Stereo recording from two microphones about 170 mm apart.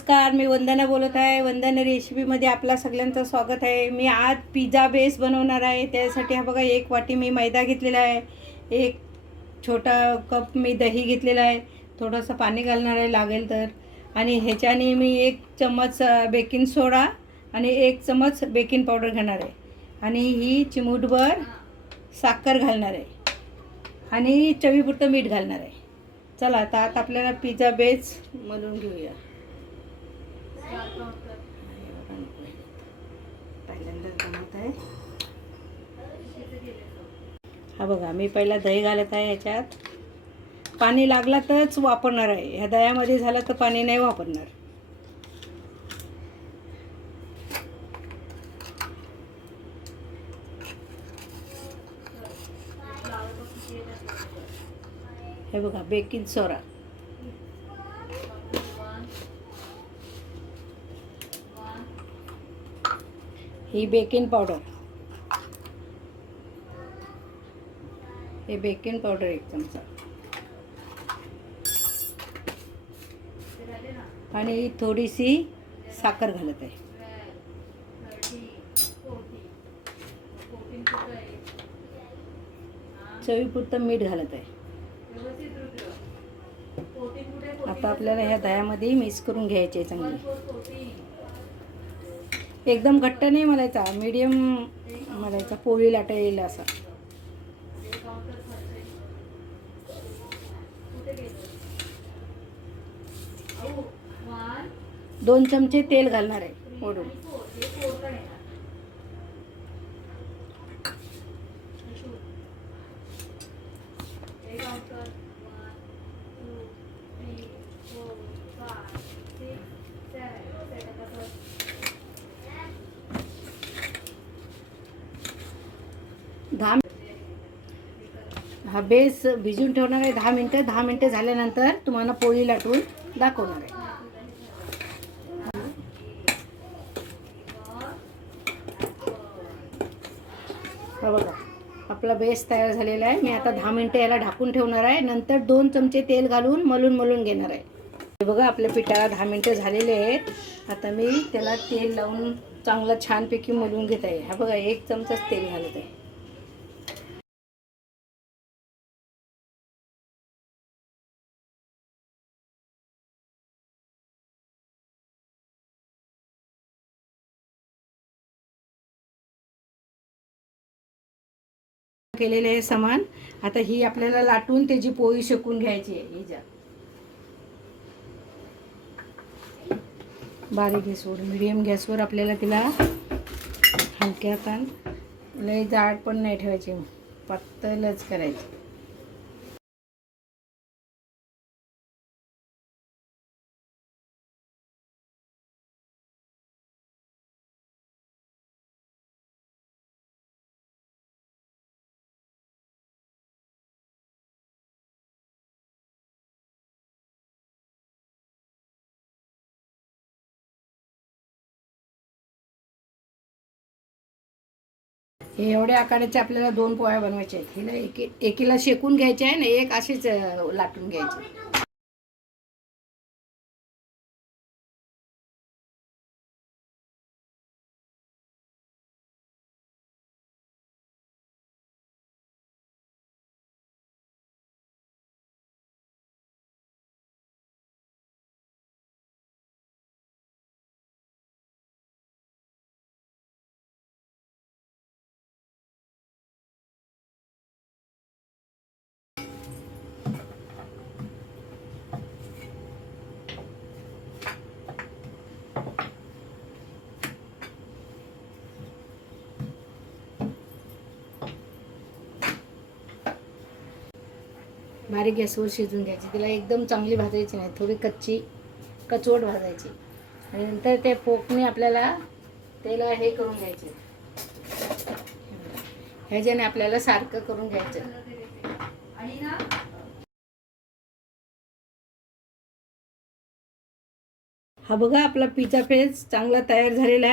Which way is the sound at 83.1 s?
45° right (ahead or behind).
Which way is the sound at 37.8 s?
40° right (ahead or behind).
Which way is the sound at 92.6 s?
55° right (ahead or behind).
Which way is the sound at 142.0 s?
55° right (ahead or behind).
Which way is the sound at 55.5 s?
50° right (ahead or behind).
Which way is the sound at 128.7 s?
60° right (ahead or behind).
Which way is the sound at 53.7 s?
55° right (ahead or behind).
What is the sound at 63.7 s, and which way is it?
A woman's voice, 40° right (ahead or behind).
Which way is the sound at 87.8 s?
55° right (ahead or behind).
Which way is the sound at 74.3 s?
55° right (ahead or behind).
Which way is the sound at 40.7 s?
35° right (ahead or behind).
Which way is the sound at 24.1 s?
55° right (ahead or behind).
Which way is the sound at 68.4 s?
50° right (ahead or behind).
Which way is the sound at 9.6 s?
50° right (ahead or behind).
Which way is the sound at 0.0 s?
35° right (ahead or behind).